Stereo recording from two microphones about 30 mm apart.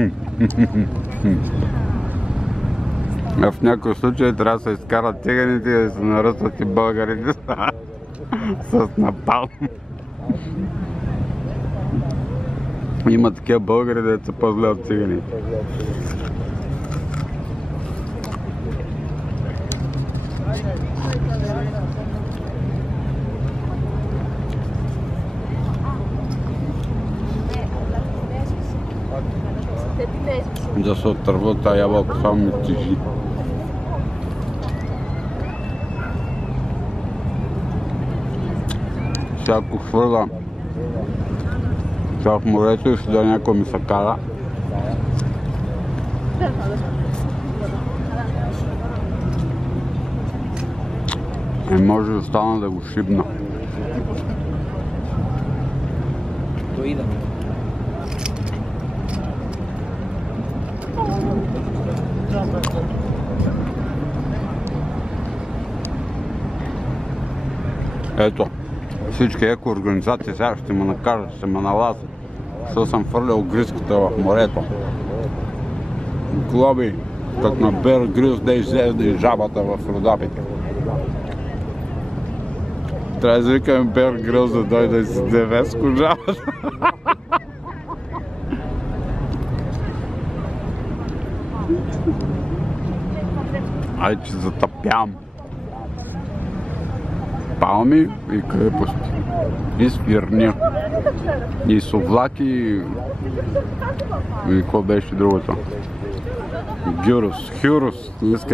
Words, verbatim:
В някои случаи трябва да се изкарат теганите и да се наръсват и българите с напалм. Има такива българи, да са по-зле от циганите. Да се отърват тая ябълка, само ми тежи. Всяко хвърля в морето и ще да някой ми се кара. И може да стана да го шибна. Доида. Ето, всички еко-организации сега ще ме накажат, ще ме налазят, защото съм фърлял гризката в морето. Глоби, като на Бер Грилс да излезе жабата в Родопите. Трябва да извикаме Бер Грилс да дойде и си девеско жабата. Ай, че затъпям. Палми и крепости, и свирни, и совлаки, и какво беше другото? Гюрус, Хюрус.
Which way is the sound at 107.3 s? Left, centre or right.
Left.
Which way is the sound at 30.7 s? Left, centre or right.
Centre.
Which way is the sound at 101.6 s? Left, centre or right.
Left.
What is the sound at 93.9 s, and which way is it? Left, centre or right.
Speech, left.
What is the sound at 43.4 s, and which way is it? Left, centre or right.
Speech, left.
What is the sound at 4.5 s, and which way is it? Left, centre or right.
Speech, centre.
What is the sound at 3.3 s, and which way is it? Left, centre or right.
Speech, centre.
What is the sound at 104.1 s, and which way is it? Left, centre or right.
Speech, centre.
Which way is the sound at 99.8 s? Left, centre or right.
Left.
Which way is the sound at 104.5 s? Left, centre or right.
Centre.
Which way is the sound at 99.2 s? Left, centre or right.
Left.